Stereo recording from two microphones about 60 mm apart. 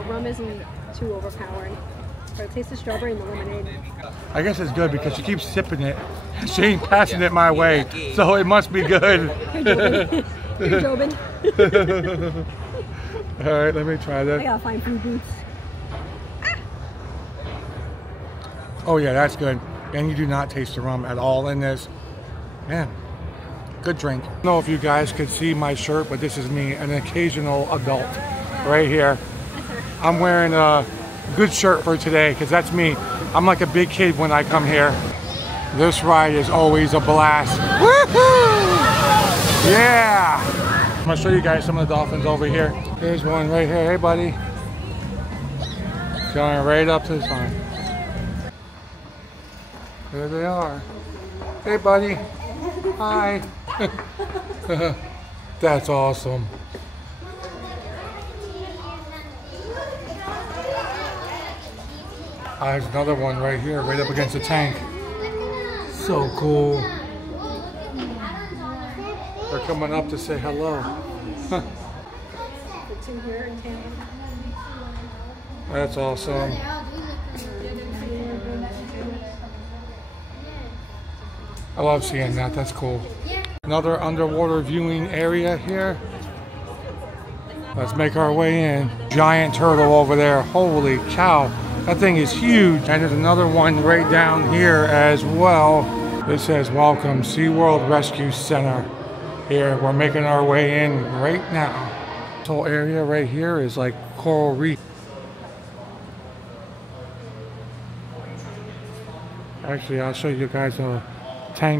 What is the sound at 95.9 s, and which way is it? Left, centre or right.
Music, left.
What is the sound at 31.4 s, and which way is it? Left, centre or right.
Speech, centre.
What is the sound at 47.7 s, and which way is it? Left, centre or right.
Music, right.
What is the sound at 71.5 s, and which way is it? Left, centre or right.
Speech, centre.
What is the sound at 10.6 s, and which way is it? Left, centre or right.
A man's voice, centre.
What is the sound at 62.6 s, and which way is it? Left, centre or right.
Speech, centre.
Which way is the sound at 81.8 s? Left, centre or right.
Centre.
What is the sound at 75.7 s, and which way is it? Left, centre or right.
Speech, centre.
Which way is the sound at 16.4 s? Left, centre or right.
Left.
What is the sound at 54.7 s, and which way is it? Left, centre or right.
Speech, centre.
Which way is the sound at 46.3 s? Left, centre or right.
Centre.